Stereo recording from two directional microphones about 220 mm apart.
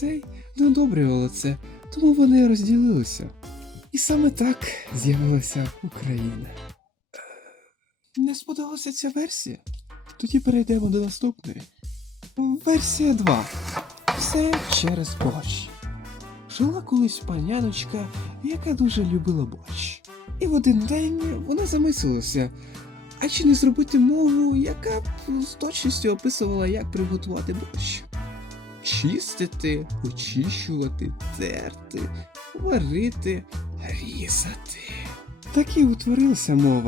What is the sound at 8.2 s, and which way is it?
Speech, 20° right (ahead or behind).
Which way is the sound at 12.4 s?
35° right (ahead or behind).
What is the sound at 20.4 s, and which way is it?
Music, 30° right (ahead or behind).